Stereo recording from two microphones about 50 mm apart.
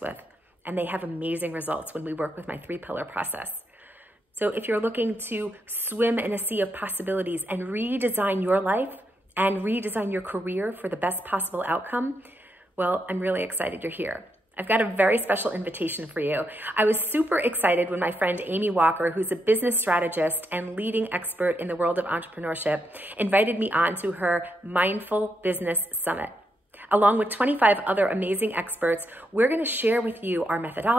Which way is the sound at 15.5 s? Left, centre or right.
Right.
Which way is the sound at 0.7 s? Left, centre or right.
Right.